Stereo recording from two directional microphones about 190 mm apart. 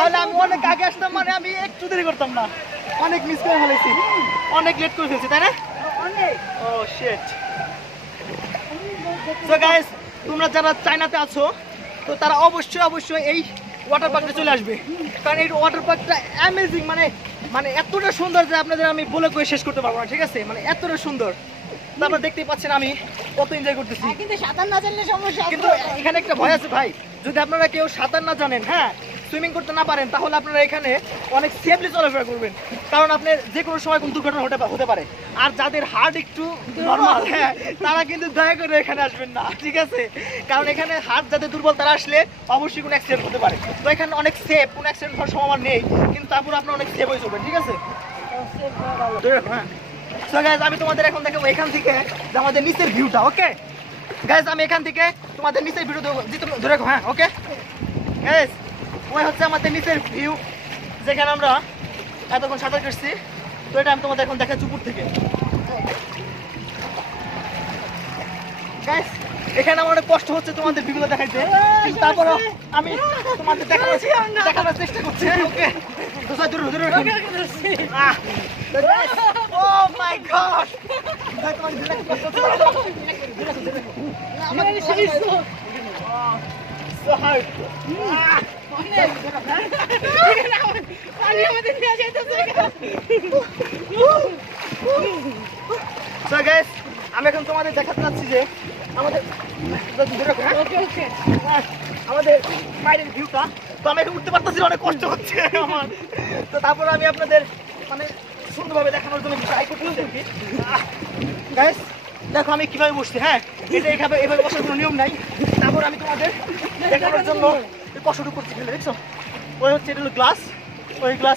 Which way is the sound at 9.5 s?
Centre (ahead or behind).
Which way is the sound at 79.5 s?
10° right (ahead or behind).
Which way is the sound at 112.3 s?
10° right (ahead or behind).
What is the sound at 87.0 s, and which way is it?
Speech, 30° right (ahead or behind).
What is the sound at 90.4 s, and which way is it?
Speech, 45° right (ahead or behind).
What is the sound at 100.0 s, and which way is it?
Speech, 20° right (ahead or behind).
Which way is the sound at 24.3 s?
25° right (ahead or behind).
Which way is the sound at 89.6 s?
40° right (ahead or behind).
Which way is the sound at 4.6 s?
5° left (ahead or behind).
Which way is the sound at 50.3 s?
5° left (ahead or behind).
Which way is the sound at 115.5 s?
25° right (ahead or behind).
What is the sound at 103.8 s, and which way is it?
Speech, 5° right (ahead or behind).